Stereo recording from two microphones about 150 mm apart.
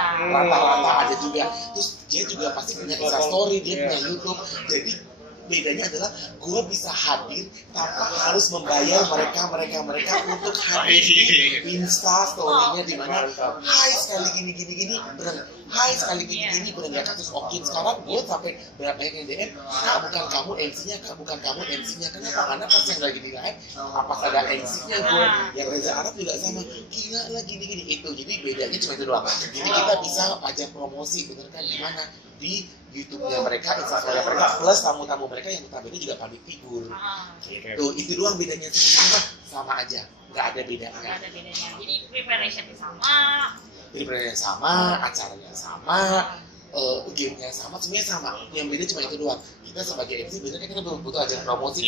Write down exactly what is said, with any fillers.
rata-rata ada juga. Terus dia juga pasti punya Instastory, dia punya YouTube. Jadi bedanya adalah gue bisa hadir tanpa harus membayar mereka mereka mereka untuk hadir di Instastory-nya, di mana hai sekali gini gini gini bener, hai sekali gini gini bener ya kan. Terus oke, sekarang gue sampai berapa yang D M, kak bukan kamu M C-nya, kak bukan kamu M C-nya. Kenapa? Karena pas yang lagi di live apa ada M C-nya gue, yang Reza Arab juga sama, gila lah gini gini itu. Jadi bedanya cuma itu doang. Jadi kita bisa ajak promosi bener kan, gimana di YouTube-nya mereka, Instagram mereka, plus tamu-tamu mereka yang notabene juga public figure. Gitu. Itu doang bedanya, sebenarnya sama aja, nggak ada bedanya. Nggak ada bedanya. Jadi preparation-nya sama, preparation-nya sama, acaranya sama, uh, game-nya sama, semuanya sama. Yang beda cuma itu doang. Kita sebagai M C benernya kita butuh ajar promosi.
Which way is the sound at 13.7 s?
25° left (ahead or behind).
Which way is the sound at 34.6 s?
30° left (ahead or behind).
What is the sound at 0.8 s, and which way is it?
A man's voice, 25° left (ahead or behind).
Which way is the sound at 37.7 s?
25° left (ahead or behind).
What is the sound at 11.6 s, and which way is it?
A man's voice, 30° left (ahead or behind).